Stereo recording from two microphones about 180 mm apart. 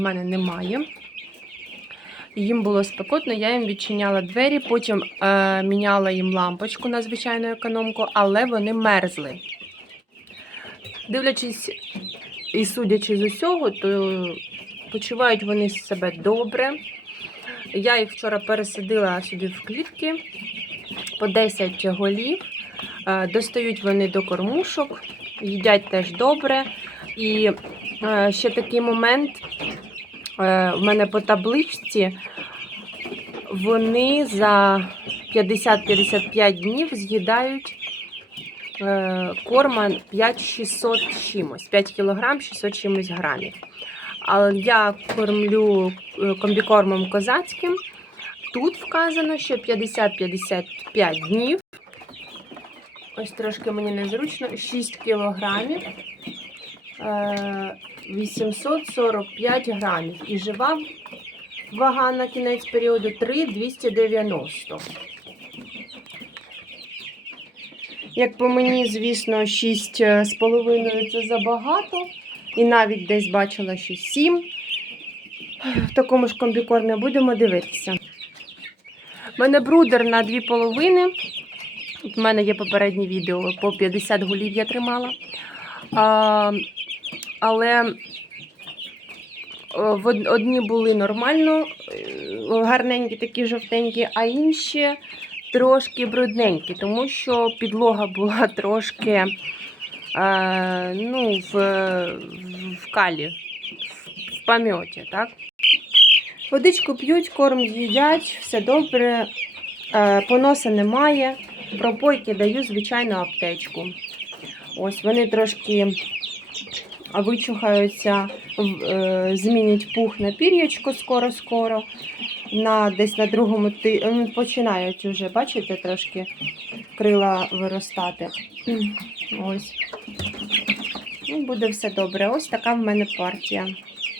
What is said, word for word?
в мене немає. Їм було спекотно, я їм відчиняла двері, потім е, міняла їм лампочку на звичайну економку, але вони мерзли. Дивлячись і судячи з усього, то почувають вони себе добре. Я їх вчора пересадила сюди в клітки по десять голів. Е, достають вони до кормушок, їдять теж добре. І е, ще такий момент. В мене по табличці вони за п'ятдесят - п'ятдесят п'ять днів з'їдають корма п'ять шістсот чимось, п'ять кілограм шістсот чимось грамів. Але я кормлю комбікормом козацьким. Тут вказано, що п'ятдесят - п'ятдесят п'ять днів. Ось трошки мені незручно, шість кілограмів. вісімсот сорок п'ять грамів. І жива вага на кінець періоду три двісті дев'яносто. Як по мені, звісно, шість з половиною це забагато. І навіть десь бачила, що сім. В такому ж комбікормі будемо дивитися. У мене брудер на дві половини. У мене є попереднє відео, по п'ятдесят голів я тримала. А, але одні були нормально, гарненькі, такі жовтенькі, а інші трошки брудненькі, тому що підлога була трошки а, ну, в, в калі, в помьоті, так? Водичку п'ють, корм їдять, все добре, а, поноса немає, пропойки даю звичайну аптечку. Ось вони трошки вичухаються, змінять пух на пір'ячко скоро-скоро. На, десь на другому тижні починають вже, бачите, трошки крила виростати. Ось. Ну, буде все добре. Ось така в мене партія.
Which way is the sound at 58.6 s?
10° left (ahead or behind).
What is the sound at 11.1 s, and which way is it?
Speech, 15° left (ahead or behind).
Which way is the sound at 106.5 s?
10° left (ahead or behind).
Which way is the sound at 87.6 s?
10° left (ahead or behind).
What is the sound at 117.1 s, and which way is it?
Speech, 10° left (ahead or behind).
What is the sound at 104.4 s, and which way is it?
Speech, 10° left (ahead or behind).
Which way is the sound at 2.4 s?
Centre (ahead or behind).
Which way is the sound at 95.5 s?
10° left (ahead or behind).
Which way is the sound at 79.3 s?
10° left (ahead or behind).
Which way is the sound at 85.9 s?
10° left (ahead or behind).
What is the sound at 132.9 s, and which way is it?
Speech, centre (ahead or behind).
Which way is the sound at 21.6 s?
10° left (ahead or behind).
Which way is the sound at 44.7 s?
10° left (ahead or behind).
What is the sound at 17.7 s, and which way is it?
Speech, 15° left (ahead or behind).